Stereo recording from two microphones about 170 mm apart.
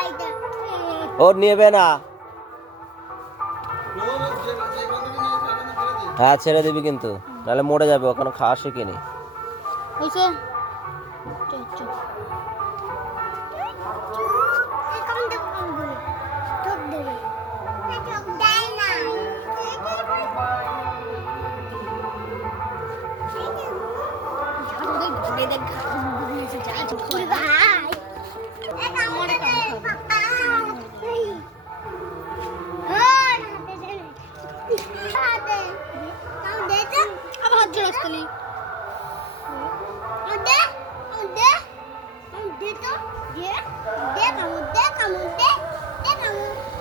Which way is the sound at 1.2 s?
15° left (ahead or behind).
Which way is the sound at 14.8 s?
15° left (ahead or behind).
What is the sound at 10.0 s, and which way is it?
Speech, 30° left (ahead or behind).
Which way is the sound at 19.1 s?
10° left (ahead or behind).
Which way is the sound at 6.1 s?
15° left (ahead or behind).